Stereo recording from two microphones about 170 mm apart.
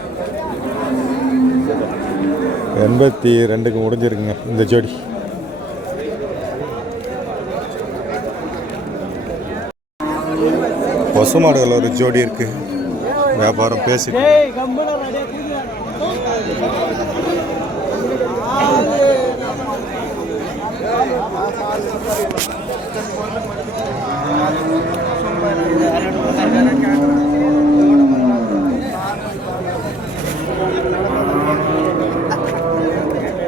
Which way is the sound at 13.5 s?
15° right (ahead or behind).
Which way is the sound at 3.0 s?
30° right (ahead or behind).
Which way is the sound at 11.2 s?
10° right (ahead or behind).